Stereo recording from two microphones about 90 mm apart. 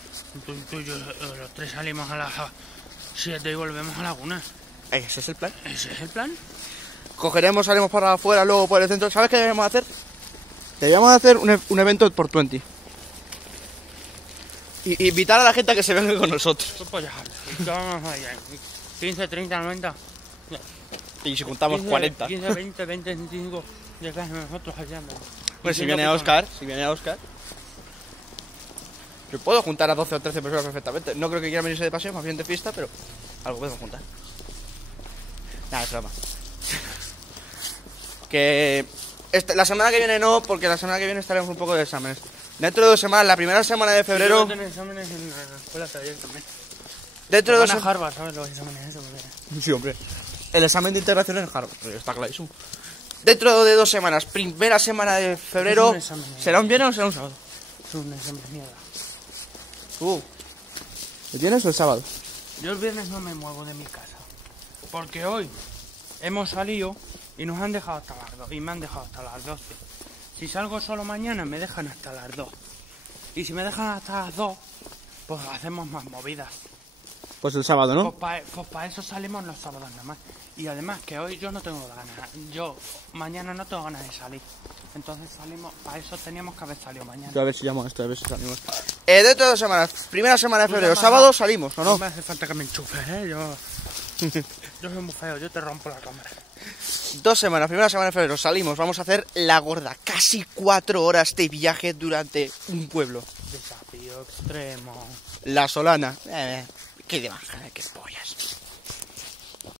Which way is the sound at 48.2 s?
15° right (ahead or behind).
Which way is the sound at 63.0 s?
30° left (ahead or behind).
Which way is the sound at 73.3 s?
25° right (ahead or behind).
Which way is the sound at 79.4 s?
25° right (ahead or behind).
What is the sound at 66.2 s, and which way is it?
Speech, 20° right (ahead or behind).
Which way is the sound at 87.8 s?
60° right (ahead or behind).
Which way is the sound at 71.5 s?
30° right (ahead or behind).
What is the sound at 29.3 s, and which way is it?
Speech, 10° right (ahead or behind).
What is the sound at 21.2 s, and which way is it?
Speech, centre (ahead or behind).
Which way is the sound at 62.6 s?
20° left (ahead or behind).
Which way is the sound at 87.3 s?
45° right (ahead or behind).